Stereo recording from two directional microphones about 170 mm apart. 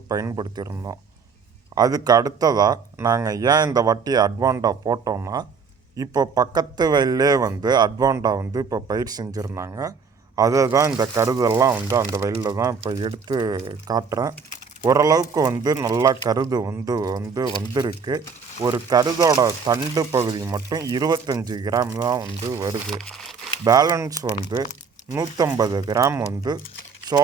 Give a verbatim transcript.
பயன்படுத்தியிருந்தோம். அதுக்கு அடுத்ததாக நாங்கள் ஏன் இந்த வட்டியை அட்வான்டா போட்டோம்னா, இப்போ பக்கத்து வயல்லே வந்து அட்வான்டா வந்து இப்போ பயிர் செஞ்சுருந்தாங்க. அதை தான் இந்த கருதெல்லாம் வந்து அந்த வயலில் தான் இப்போ எடுத்து காட்டுறேன். ஓரளவுக்கு வந்து நல்லா கருது வந்து வந்து வந்திருக்கு. ஒரு கருதோட தண்டு பகுதி மட்டும் இருபத்தஞ்சி கிராம் தான் வந்து வருது. பேலன்ஸ் வந்து நூற்றம்பது கிராம் வந்து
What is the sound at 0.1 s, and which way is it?
Speech, 20° right (ahead or behind).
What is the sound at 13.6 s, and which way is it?
Speech, 20° right (ahead or behind).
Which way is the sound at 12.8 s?
30° right (ahead or behind).